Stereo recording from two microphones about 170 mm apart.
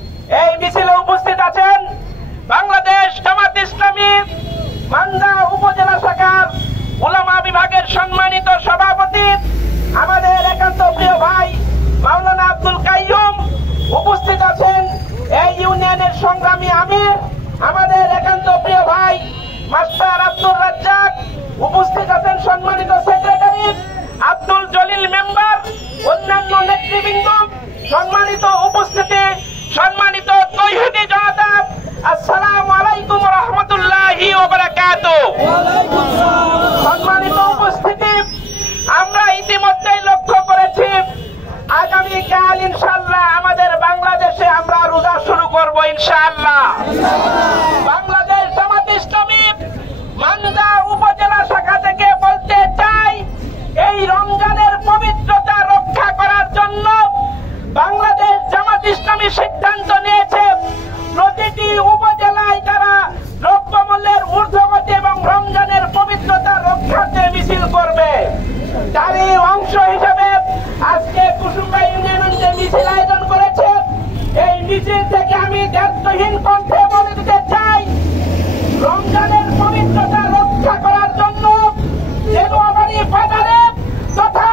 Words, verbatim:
এই মিছিলে উপস্থিত আছেন বাংলাদেশ জামাত ইসলামী মান্দা উপজেলা শাখার উলামা বিভাগের সম্মানিত সভাপতি আমাদের একান্ত প্রিয় ভাই মাওলানা আব্দুল কাইয়ুম, উপস্থিত আছেন এই ইউনিয়নের সংগ্রামী আমির আমাদের একান্ত প্রিয় ভাই মাস্টার আব্দুল রাজ্জাক, উপস্থিত আছেন সম্মানিত সেক্রেটারি আব্দুল জলিল মেম্বার, অন্যান্য নেতৃবৃন্দ, সম্মানিত উপস্থিতি, সম্মানিত তৌহিদি জনতা, আসসালামু আলাইকুম ওয়া রাহমাতুল্লাহি ওয়া বারাকাতুহু। সম্মানিত উপস্থিতি, আমরা ইতিমধ্যেই লক্ষ্য করেছি আগামীকাল ইনশাআল্লাহ আমাদের বাংলাদেশে আমরা রোজা শুরু করব ইনশাআল্লাহ। বাংলাদেশ জামাত ইসলামী মান্দা উপজেলা শাখা থেকে বলতে চাই, এই রমজানের পবিত্রতা রক্ষা করার জন্য বাংলাদেশ জামাত ইসলামী সিদ্ধান্ত নিয়েছে প্রতিটি উপজেলায় তারা দ্রব্যমূল্যের ঊর্ধ্বগতি এবং রমজানের পবিত্রতা রক্ষার্থে মিছিল করবে। তারই অংশ হিসেবে আজকে কুসুম্বা ইউনিয়নে যে মিছিল আয়োজন করেছে, এই মিছিল থেকে আমি দায়িত্বহীন কণ্ঠে বলে দিতে চাই, রমজানের পবিত্রতা রক্ষা করার জন্য বাজারে তথা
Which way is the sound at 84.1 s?
20° left (ahead or behind).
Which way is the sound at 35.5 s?
30° right (ahead or behind).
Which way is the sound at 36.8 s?
20° left (ahead or behind).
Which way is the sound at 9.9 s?
20° left (ahead or behind).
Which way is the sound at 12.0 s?
15° left (ahead or behind).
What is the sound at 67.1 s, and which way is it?
Music, 15° left (ahead or behind).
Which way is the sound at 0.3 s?
15° left (ahead or behind).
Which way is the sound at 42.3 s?
10° left (ahead or behind).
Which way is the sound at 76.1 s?
15° left (ahead or behind).